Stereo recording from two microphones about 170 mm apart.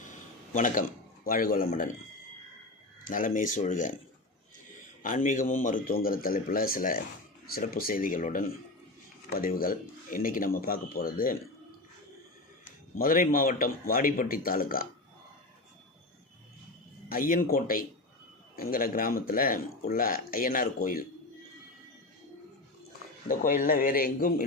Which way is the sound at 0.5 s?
50° left (ahead or behind).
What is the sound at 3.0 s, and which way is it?
Speech, 50° left (ahead or behind).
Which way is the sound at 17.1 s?
55° left (ahead or behind).